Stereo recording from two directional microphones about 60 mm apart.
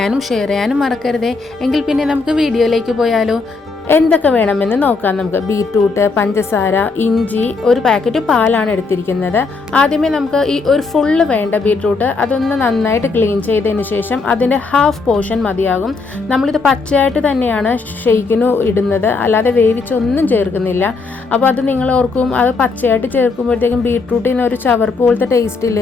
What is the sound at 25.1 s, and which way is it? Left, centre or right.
A woman's voice, left.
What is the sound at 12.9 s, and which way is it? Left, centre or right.
A woman's voice, left.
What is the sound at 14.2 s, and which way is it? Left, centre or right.
A woman's voice, centre.